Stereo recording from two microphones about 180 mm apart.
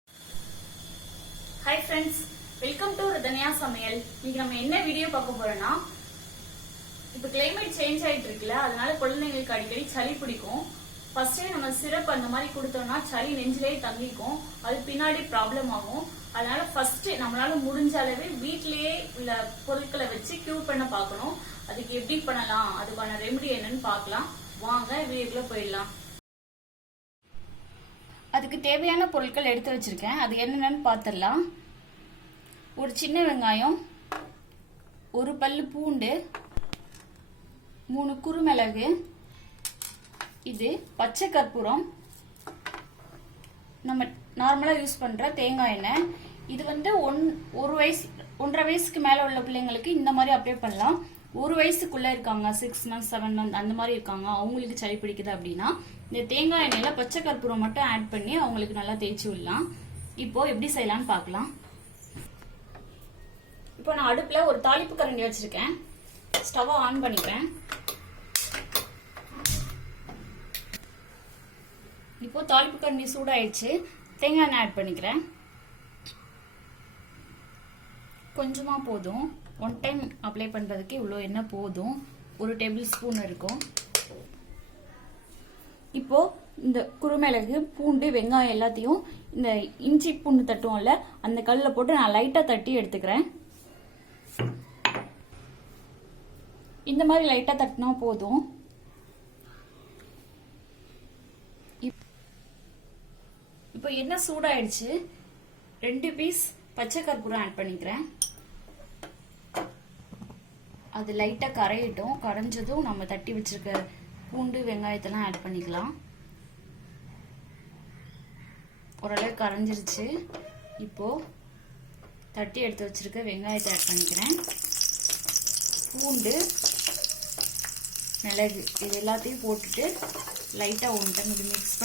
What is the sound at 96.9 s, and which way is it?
A woman's voice, 25° right (ahead or behind).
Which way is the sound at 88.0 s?
25° right (ahead or behind).